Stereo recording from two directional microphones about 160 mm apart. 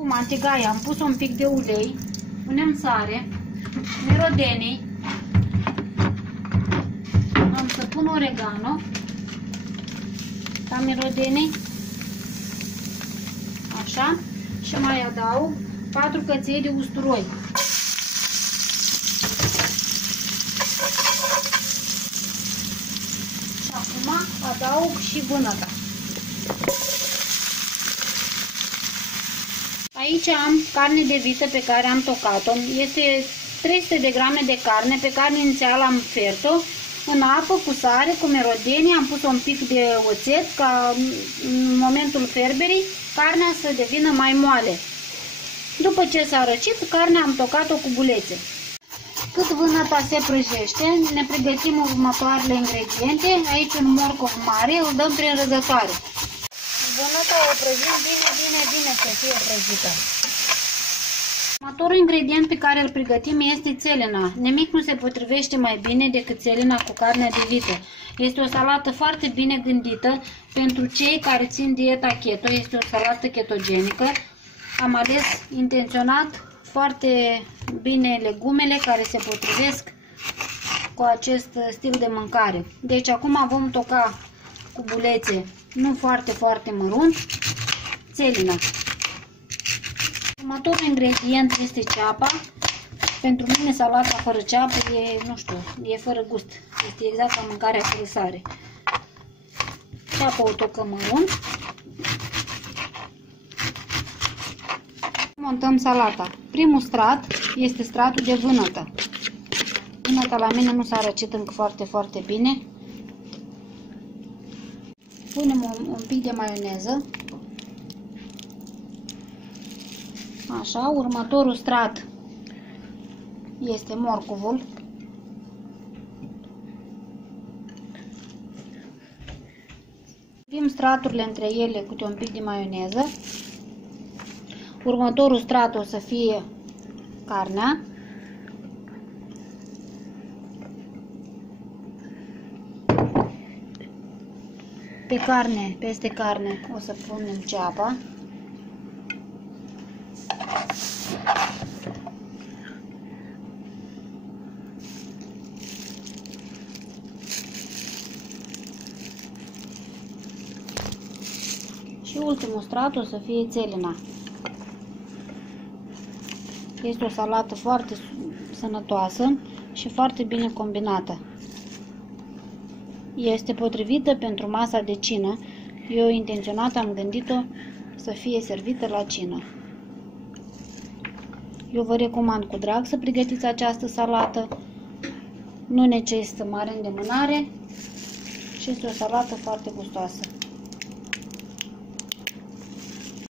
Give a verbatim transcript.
Mantigaia, am pus un pic de ulei, punem sare, mirodenii, am să pun oregano, ca mirodenii, așa, și mai adaug patru căței de usturoi. Și acum adaug și vânăta. Aici am carne de vită pe care am tocat-o. Este trei sute de grame de carne pe care inițial am fiert-o în apă cu sare, cu mirodenie, am pus un pic de oțet ca în momentul fierberii carnea să devină mai moale. După ce s-a răcit, carnea am tocat-o cu bulețe. Cât vânăta se prăjește, ne pregătim următoarele ingrediente. Aici un morcov mare, îl dăm prin răzătoare. Vânăta o prăjim bine, bine, bine să fie prăjită. Următorul ingredient pe care îl pregătim este țelina. Nimic nu se potrivește mai bine decât țelina cu carnea de vită. Este o salată foarte bine gândită pentru cei care țin dieta keto. Este o salată ketogenică. Am ales intenționat foarte bine legumele care se potrivesc cu acest stil de mâncare. Deci acum vom toca cu bulețe, nu foarte, foarte mărunt, țelina. Următorul ingredient este ceapa. Pentru mine salata fără ceapă e, nu știu, e fără gust. Este exact ca mâncarea fără sare. Ceapa o tocăm mărunt. Montăm salata. Primul strat este stratul de vânătă. Vânăta la mine nu s-a răcit încă foarte, foarte bine. Punem un, un pic de maioneză. Așa, următorul strat este morcovul. Vim straturile între ele cu un pic de maioneză. Următorul strat o să fie carnea. Pe carne, peste carne o să punem ceapa. Și ultimul strat o să fie țelina. Este o salată foarte sănătoasă și foarte bine combinată. Este potrivită pentru masa de cină. Eu intenționat am gândit-o să fie servită la cină. Eu vă recomand cu drag să pregătiți această salată. Nu necesită mare îndemânare și este o salată foarte gustoasă.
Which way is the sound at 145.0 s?
10° left (ahead or behind).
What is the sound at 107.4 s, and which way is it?
A woman's voice, 10° right (ahead or behind).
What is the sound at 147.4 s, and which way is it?
A woman's voice, 10° right (ahead or behind).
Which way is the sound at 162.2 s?
10° right (ahead or behind).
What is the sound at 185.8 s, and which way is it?
A woman's voice, centre (ahead or behind).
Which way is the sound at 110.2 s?
5° right (ahead or behind).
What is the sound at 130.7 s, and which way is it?
A woman's voice, 5° right (ahead or behind).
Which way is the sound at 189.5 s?
10° right (ahead or behind).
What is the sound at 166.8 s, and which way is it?
A woman's voice, 5° right (ahead or behind).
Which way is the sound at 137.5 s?
15° right (ahead or behind).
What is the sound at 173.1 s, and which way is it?
A woman's voice, centre (ahead or behind).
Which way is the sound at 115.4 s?
10° right (ahead or behind).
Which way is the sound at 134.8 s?
5° left (ahead or behind).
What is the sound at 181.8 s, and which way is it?
A woman's voice, centre (ahead or behind).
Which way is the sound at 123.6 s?
5° right (ahead or behind).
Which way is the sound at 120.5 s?
10° right (ahead or behind).